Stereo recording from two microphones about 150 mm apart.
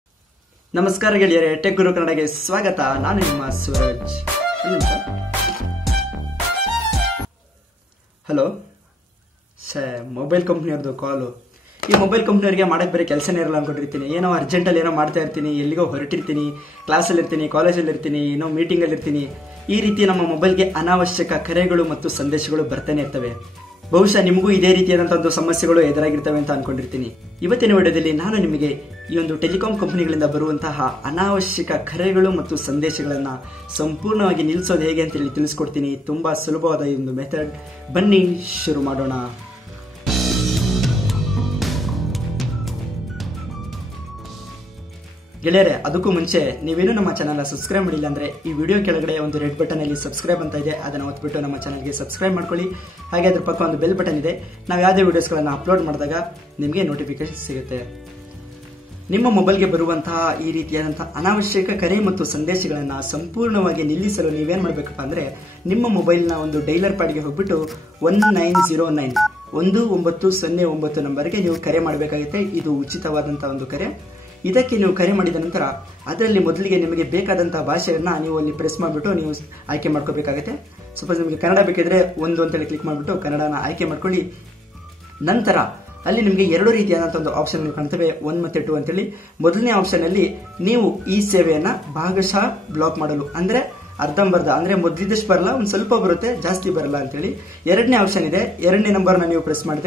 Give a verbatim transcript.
ನಮಸ್ಕಾರ ಗೆಳೆಯರೇ, ಟೆಕ್ ಗುರು ಕನ್ನಡಗೆ ಸ್ವಾಗತ. ನಾನು ನಿಮ್ಮ ಸೂರಜ್. ಹಲೋ ಸರ್, ಮೊಬೈಲ್ ಕಂಪ್ನಿಯವ್ರದ್ದು ಕಾಲು. ಈ ಮೊಬೈಲ್ ಕಂಪ್ನಿಯವ್ರಿಗೆ ಮಾಡಕ್ಕೆ ಬೇರೆ ಕೆಲಸನೇ ಇರಲ್ಲ ಅನ್ಕೊಂಡಿರ್ತೀನಿ. ಏನೋ ಅರ್ಜೆಂಟಲ್ಲಿ ಏನೋ ಮಾಡ್ತಾ ಇರ್ತೀನಿ, ಎಲ್ಲಿಗೋ ಹೊರಟಿರ್ತೀನಿ, ಕ್ಲಾಸಲ್ಲಿ ಇರ್ತೀನಿ, ಕಾಲೇಜಲ್ಲಿ ಇರ್ತೀನಿ, ಏನೋ ಮೀಟಿಂಗಲ್ಲಿ ಇರ್ತೀನಿ. ಈ ರೀತಿ ನಮ್ಮ ಮೊಬೈಲ್ಗೆ ಅನಾವಶ್ಯಕ ಕರೆಗಳು ಮತ್ತು ಸಂದೇಶಗಳು ಬರ್ತಾನೆ ಇರ್ತವೆ. ಬಹುಶಃ ನಿಮಗೂ ಇದೇ ರೀತಿಯಾದಂಥ ಒಂದು ಸಮಸ್ಯೆಗಳು ಎದುರಾಗಿರ್ತವೆ ಅಂತ ಅನ್ಕೊಂಡಿರ್ತೀನಿ. ಇವತ್ತಿನ ವಿಡಿಯೋದಲ್ಲಿ ನಾನು ನಿಮಗೆ ಈ ಒಂದು ಟೆಲಿಕಾಂ ಕಂಪನಿಗಳಿಂದ ಬರುವಂತಹ ಅನಾವಶ್ಯಕ ಕರೆಗಳು ಮತ್ತು ಸಂದೇಶಗಳನ್ನು ಸಂಪೂರ್ಣವಾಗಿ ನಿಲ್ಲಿಸೋದು ಹೇಗೆ ಅಂತೇಳಿ ತಿಳಿಸ್ಕೊಡ್ತೀನಿ. ತುಂಬ ಸುಲಭವಾದ ಈ ಒಂದು ಮೆಥಡ್. ಬನ್ನಿ ಶುರು ಮಾಡೋಣ. ಗೆಳೆಯರೆ, ಅದಕ್ಕೂ ಮುಂಚೆ ನೀವೇನು ನಮ್ಮ ಚಾನಲ್ನ ಸಬ್ಸ್ಕ್ರೈಬ್ ಮಾಡಿಲ್ಲ ಅಂದರೆ ಈ ವಿಡಿಯೋ ಕೆಳಗಡೆ ಒಂದು ರೆಡ್ ಬಟನ್ ಅಲ್ಲಿ ಸಬ್ಸ್ಕ್ರೈಬ್ ಅಂತ ಇದೆ, ಅದನ್ನು ಒತ್ಬಿಟ್ಟು ನಮ್ಮ ಚಾನಲ್ಗೆ ಸಬ್ಸ್ಕ್ರೈಬ್ ಮಾಡ್ಕೊಳ್ಳಿ. ಹಾಗೆ ಅದ್ರ ಪಕ್ಕ ಒಂದು ಬೆಲ್ ಬಟನ್ ಇದೆ. ನಾವು ಯಾವುದೇ ವಿಡಿಯೋಸ್ಗಳನ್ನು ಅಪ್ಲೋಡ್ ಮಾಡಿದಾಗ ನಿಮಗೆ ನೋಟಿಫಿಕೇಶನ್ ಸಿಗುತ್ತೆ. ನಿಮ್ಮ ಮೊಬೈಲ್ಗೆ ಬರುವಂತಹ ಈ ರೀತಿಯಾದಂತಹ ಅನಾವಶ್ಯಕ ಕರೆ ಮತ್ತು ಸಂದೇಶಗಳನ್ನು ಸಂಪೂರ್ಣವಾಗಿ ನಿಲ್ಲಿಸಲು ನೀವೇನು ಮಾಡಬೇಕಪ್ಪ ಅಂದರೆ, ನಿಮ್ಮ ಮೊಬೈಲ್ನ ಒಂದು ಡೈಲರ್ ಪ್ಯಾಡ್ಗೆ ಹೋಗ್ಬಿಟ್ಟು ಒನ್ ನೈನ್ ಜೀರೋ ನೈನ್ ಒಂದು ಒಂಬತ್ತು ಸೊನ್ನೆ ಒಂಬತ್ತು ನಂಬರ್ಗೆ ನೀವು ಕರೆ ಮಾಡಬೇಕಾಗುತ್ತೆ. ಇದು ಉಚಿತವಾದಂಥ ಒಂದು ಕರೆ. ಇದಕ್ಕೆ ನೀವು ಕರೆ ಮಾಡಿದ ನಂತರ ಅದರಲ್ಲಿ ಮೊದಲಿಗೆ ನಿಮಗೆ ಬೇಕಾದಂಥ ಭಾಷೆಯನ್ನು ನೀವು ಅಲ್ಲಿ ಪ್ರೆಸ್ ಮಾಡಿಬಿಟ್ಟು ನೀವು ಆಯ್ಕೆ ಮಾಡ್ಕೋಬೇಕಾಗುತ್ತೆ. ಸಪೋಸ್ ನಿಮಗೆ ಕನ್ನಡ ಬೇಕಿದ್ರೆ ಒಂದು ಅಂತೇಳಿ ಕ್ಲಿಕ್ ಮಾಡಿಬಿಟ್ಟು ಕನ್ನಡನ ಆಯ್ಕೆ ಮಾಡ್ಕೊಳ್ಳಿ. ನಂತರ ಅಲ್ಲಿ ನಿಮಗೆ ಎರಡು ರೀತಿಯಾದಂಥ ಒಂದು ಆಪ್ಷನ್ಗಳು ಕಾಣ್ತವೆ, ಒನ್ ಮತ್ತು ಟು ಅಂತೇಳಿ. ಮೊದಲನೇ ಆಪ್ಷನಲ್ಲಿ ನೀವು ಈ ಸೇವೆಯನ್ನು ಭಾಗಶಃ ಬ್ಲಾಕ್ ಮಾಡಲು, ಅಂದರೆ ಅರ್ಧಂಬರ್ಧ, ಅಂದರೆ ಮೊದಲಿದ್ದಷ್ಟು ಬರಲ್ಲ, ಒಂದು ಸ್ವಲ್ಪ ಬರುತ್ತೆ, ಜಾಸ್ತಿ ಬರಲ್ಲ ಅಂತೇಳಿ. ಎರಡನೇ ಆಪ್ಷನ್ ಇದೆ, ಎರಡನೇ ನಂಬರ್ನ ನೀವು ಪ್ರೆಸ್ ಮಾಡಿದ್ರೆ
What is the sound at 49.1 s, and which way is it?
A man's voice, 10° right (ahead or behind).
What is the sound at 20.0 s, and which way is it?
Speech, 5° right (ahead or behind).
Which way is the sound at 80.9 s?
15° right (ahead or behind).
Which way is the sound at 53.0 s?
10° right (ahead or behind).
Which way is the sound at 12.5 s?
Centre (ahead or behind).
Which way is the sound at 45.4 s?
10° right (ahead or behind).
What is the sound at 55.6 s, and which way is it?
A man's voice, 10° right (ahead or behind).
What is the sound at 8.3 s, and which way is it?
Speech, 5° right (ahead or behind).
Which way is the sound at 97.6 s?
20° right (ahead or behind).